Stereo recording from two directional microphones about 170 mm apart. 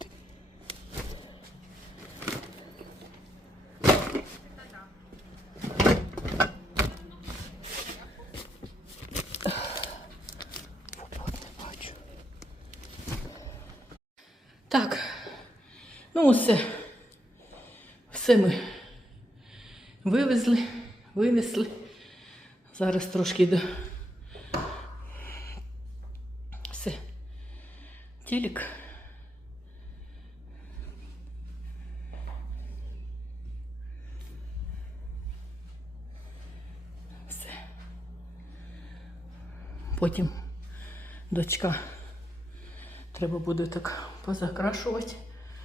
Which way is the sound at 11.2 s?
30° left (ahead or behind).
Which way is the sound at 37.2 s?
10° left (ahead or behind).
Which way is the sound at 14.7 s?
Centre (ahead or behind).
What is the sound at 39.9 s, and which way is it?
Speech, 10° left (ahead or behind).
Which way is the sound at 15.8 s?
10° left (ahead or behind).